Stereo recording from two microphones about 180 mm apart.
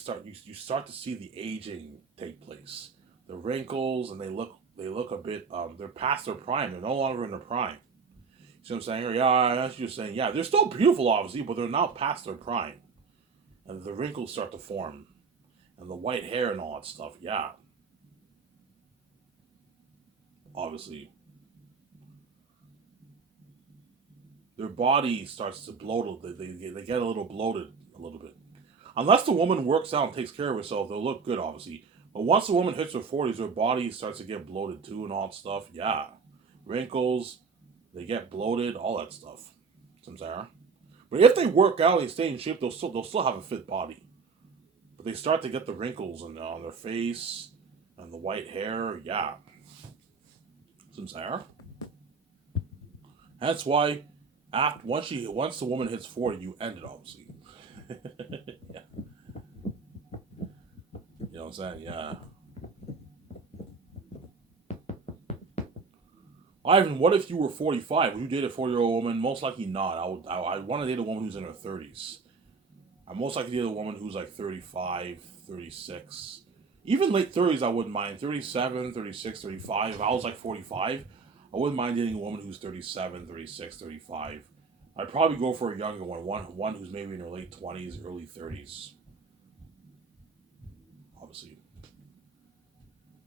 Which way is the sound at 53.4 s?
30° right (ahead or behind).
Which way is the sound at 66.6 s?
30° right (ahead or behind).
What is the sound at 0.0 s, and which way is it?
Speech, 30° right (ahead or behind).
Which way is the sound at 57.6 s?
30° right (ahead or behind).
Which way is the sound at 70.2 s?
30° right (ahead or behind).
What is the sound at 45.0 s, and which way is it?
Speech, 30° right (ahead or behind).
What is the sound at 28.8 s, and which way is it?
Speech, 30° right (ahead or behind).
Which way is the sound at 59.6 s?
40° left (ahead or behind).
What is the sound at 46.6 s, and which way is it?
Speech, 30° right (ahead or behind).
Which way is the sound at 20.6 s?
30° right (ahead or behind).